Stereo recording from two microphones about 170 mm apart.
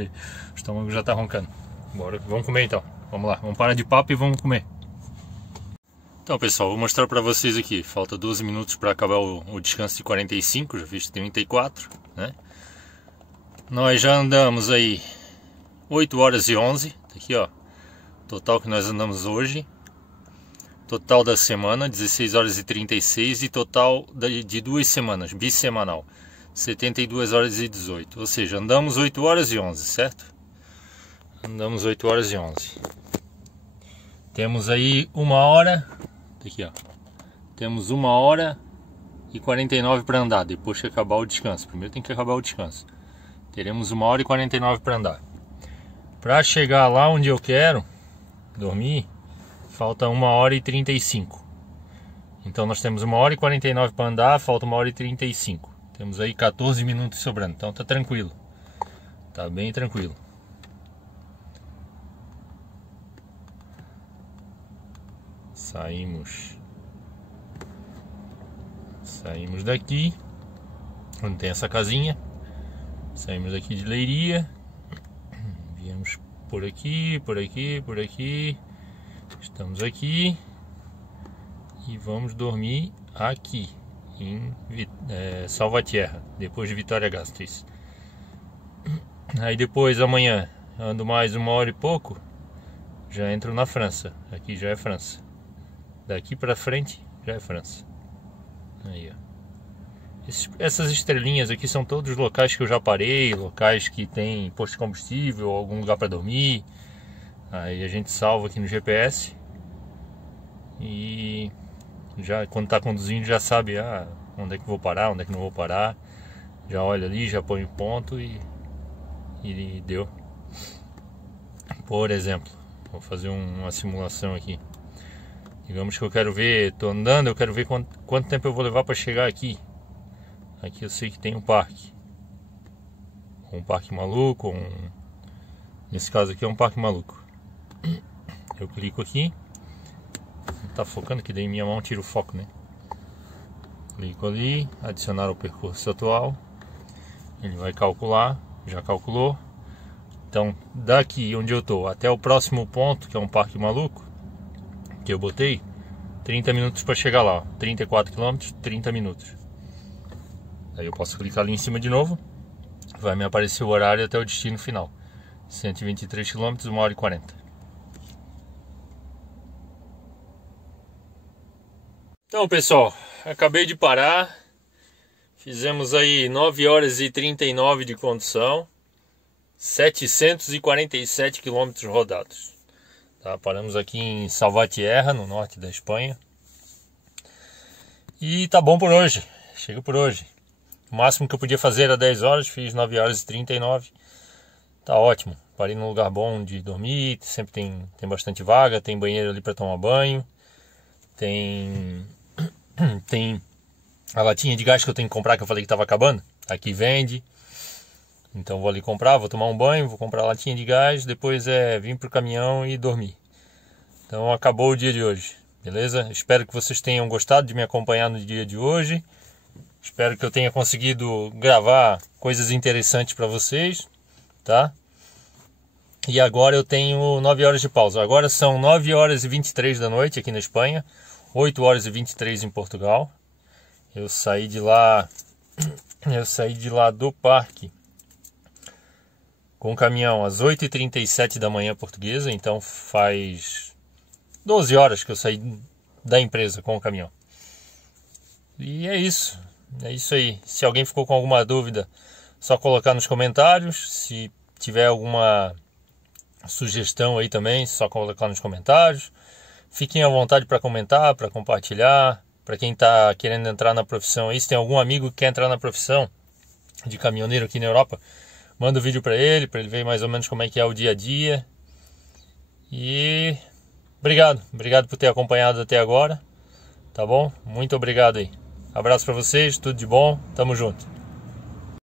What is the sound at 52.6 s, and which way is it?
Speech, centre (ahead or behind).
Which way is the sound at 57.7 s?
10° right (ahead or behind).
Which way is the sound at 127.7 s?
10° left (ahead or behind).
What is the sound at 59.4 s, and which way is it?
Speech, 10° right (ahead or behind).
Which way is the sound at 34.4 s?
Centre (ahead or behind).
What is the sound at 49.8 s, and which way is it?
Speech, centre (ahead or behind).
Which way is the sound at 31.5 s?
5° right (ahead or behind).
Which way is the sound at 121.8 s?
5° right (ahead or behind).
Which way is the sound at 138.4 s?
15° right (ahead or behind).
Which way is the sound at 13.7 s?
5° left (ahead or behind).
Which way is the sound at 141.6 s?
15° right (ahead or behind).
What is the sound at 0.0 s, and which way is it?
Speech, centre (ahead or behind).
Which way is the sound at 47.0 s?
Centre (ahead or behind).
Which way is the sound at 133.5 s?
5° right (ahead or behind).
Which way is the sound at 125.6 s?
5° right (ahead or behind).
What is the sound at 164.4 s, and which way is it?
Speech, centre (ahead or behind).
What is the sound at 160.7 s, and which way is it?
Speech, 25° right (ahead or behind).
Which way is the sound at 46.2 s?
Centre (ahead or behind).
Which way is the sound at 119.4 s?
60° left (ahead or behind).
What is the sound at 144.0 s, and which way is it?
Speech, 20° right (ahead or behind).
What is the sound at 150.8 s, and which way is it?
Speech, 15° right (ahead or behind).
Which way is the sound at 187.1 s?
Centre (ahead or behind).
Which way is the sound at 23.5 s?
5° left (ahead or behind).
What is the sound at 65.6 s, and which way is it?
Speech, 15° right (ahead or behind).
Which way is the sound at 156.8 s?
5° right (ahead or behind).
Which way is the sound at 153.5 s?
5° right (ahead or behind).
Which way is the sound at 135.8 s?
20° right (ahead or behind).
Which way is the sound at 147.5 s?
10° right (ahead or behind).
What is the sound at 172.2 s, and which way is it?
Speech, centre (ahead or behind).